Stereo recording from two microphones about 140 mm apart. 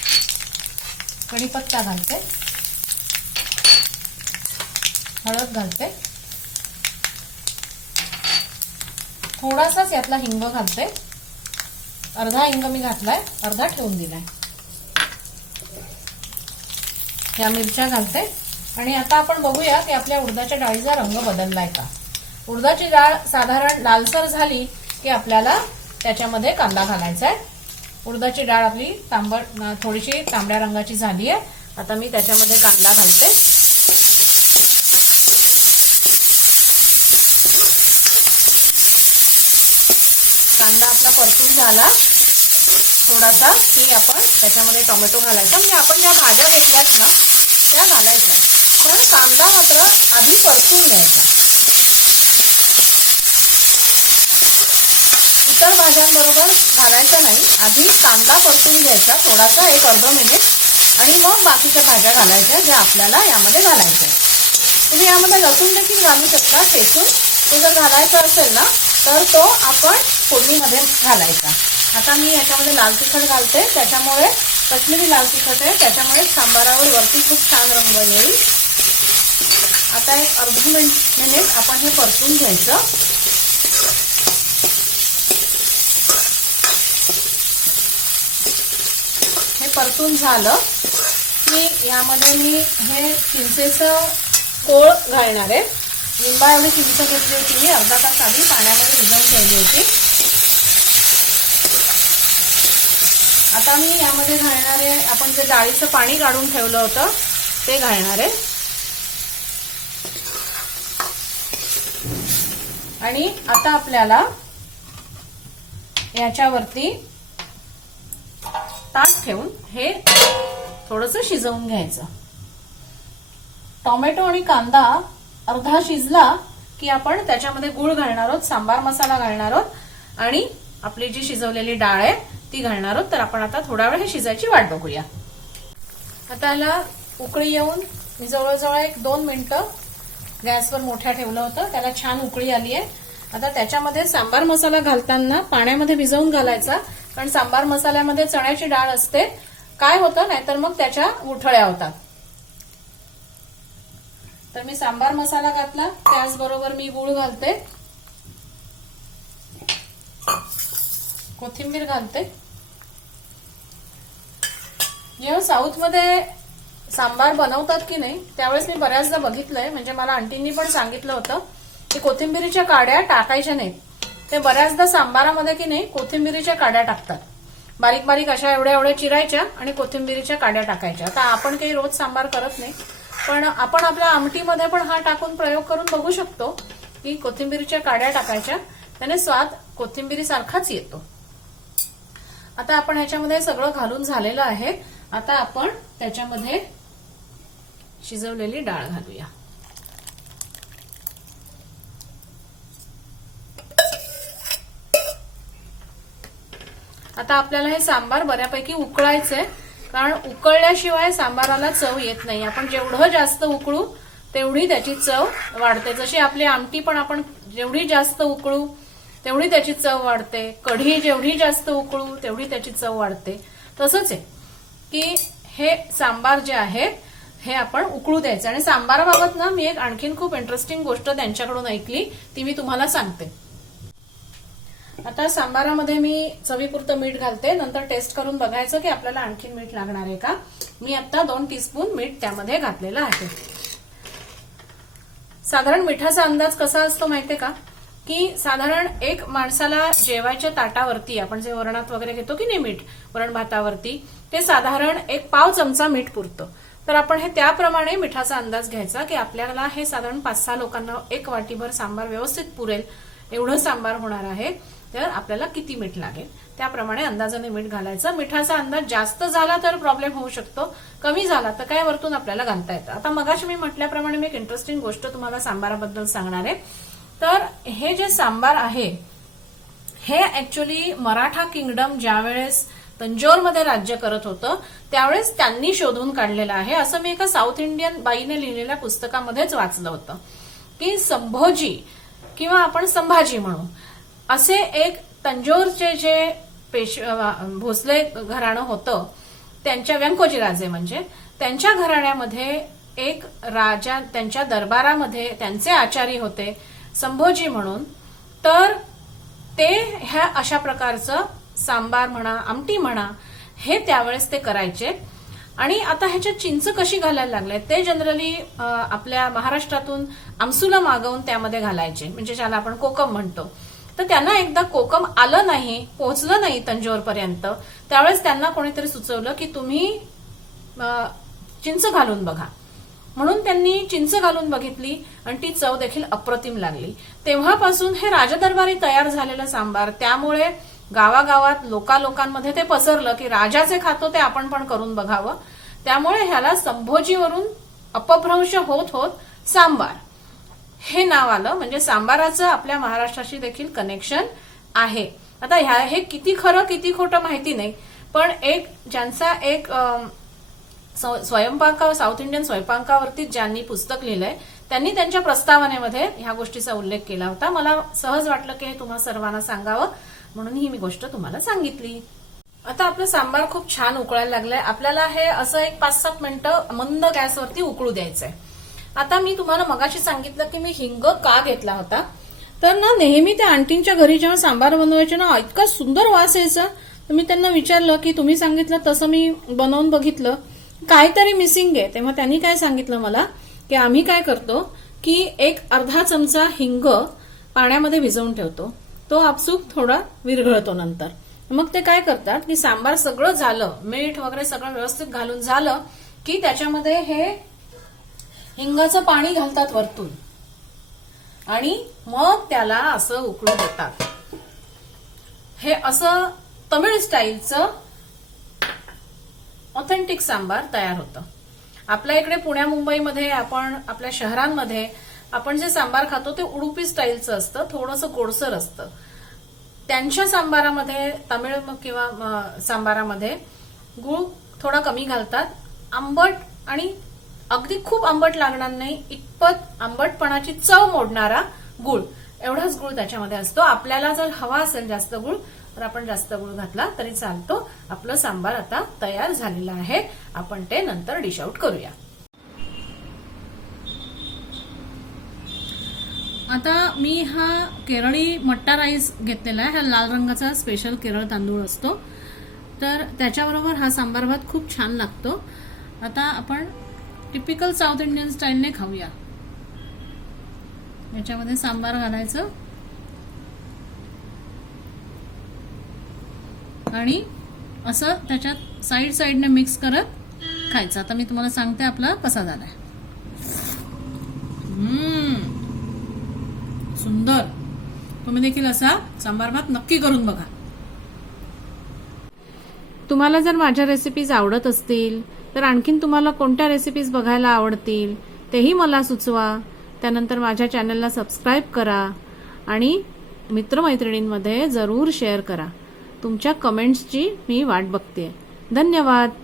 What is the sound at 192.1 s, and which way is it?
Speech, 25° left (ahead or behind).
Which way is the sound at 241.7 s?
Centre (ahead or behind).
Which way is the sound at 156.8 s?
35° left (ahead or behind).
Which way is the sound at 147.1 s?
15° left (ahead or behind).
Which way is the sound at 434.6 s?
5° left (ahead or behind).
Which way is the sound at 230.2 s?
Centre (ahead or behind).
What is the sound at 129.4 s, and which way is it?
A woman's voice, 20° left (ahead or behind).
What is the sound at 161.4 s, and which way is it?
Frying, 30° left (ahead or behind).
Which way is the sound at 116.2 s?
20° left (ahead or behind).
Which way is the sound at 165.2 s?
30° left (ahead or behind).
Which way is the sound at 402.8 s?
25° left (ahead or behind).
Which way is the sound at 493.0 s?
5° right (ahead or behind).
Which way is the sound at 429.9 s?
5° left (ahead or behind).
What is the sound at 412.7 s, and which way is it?
A woman's voice, centre (ahead or behind).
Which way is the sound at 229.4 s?
10° left (ahead or behind).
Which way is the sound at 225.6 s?
5° left (ahead or behind).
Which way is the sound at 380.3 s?
25° left (ahead or behind).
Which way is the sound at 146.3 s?
45° left (ahead or behind).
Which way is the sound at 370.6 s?
10° left (ahead or behind).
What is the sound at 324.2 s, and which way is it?
A woman's voice, centre (ahead or behind).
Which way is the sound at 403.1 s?
10° left (ahead or behind).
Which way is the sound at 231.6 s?
Centre (ahead or behind).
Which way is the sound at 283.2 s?
Centre (ahead or behind).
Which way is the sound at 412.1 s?
15° left (ahead or behind).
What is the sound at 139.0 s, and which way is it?
Frying, 25° left (ahead or behind).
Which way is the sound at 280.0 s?
10° left (ahead or behind).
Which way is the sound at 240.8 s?
30° left (ahead or behind).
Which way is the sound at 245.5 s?
15° left (ahead or behind).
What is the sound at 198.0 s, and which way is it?
A woman's voice, centre (ahead or behind).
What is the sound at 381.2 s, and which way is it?
A woman's voice, 45° left (ahead or behind).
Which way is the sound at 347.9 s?
5° left (ahead or behind).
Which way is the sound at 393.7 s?
50° left (ahead or behind).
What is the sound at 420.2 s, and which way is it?
A woman's voice, centre (ahead or behind).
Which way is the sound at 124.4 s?
20° left (ahead or behind).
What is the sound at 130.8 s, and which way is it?
A woman's voice, 5° left (ahead or behind).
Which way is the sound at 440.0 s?
10° left (ahead or behind).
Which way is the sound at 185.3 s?
15° left (ahead or behind).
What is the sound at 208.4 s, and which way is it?
A woman's voice, 10° left (ahead or behind).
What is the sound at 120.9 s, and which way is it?
A woman's voice, 15° left (ahead or behind).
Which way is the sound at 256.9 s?
5° left (ahead or behind).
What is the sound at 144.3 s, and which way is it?
A woman's voice, 50° left (ahead or behind).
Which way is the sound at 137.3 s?
20° left (ahead or behind).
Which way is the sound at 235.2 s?
25° left (ahead or behind).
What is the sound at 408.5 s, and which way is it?
A woman's voice, 35° left (ahead or behind).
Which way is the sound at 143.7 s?
25° left (ahead or behind).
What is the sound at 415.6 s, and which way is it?
A woman's voice, centre (ahead or behind).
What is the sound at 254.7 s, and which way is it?
A woman's voice, 10° left (ahead or behind).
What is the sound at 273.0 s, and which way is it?
A woman's voice, 10° left (ahead or behind).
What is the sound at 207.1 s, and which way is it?
A woman's voice, 5° left (ahead or behind).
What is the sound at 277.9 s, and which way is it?
A woman's voice, 15° left (ahead or behind).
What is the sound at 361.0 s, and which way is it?
A woman's voice, centre (ahead or behind).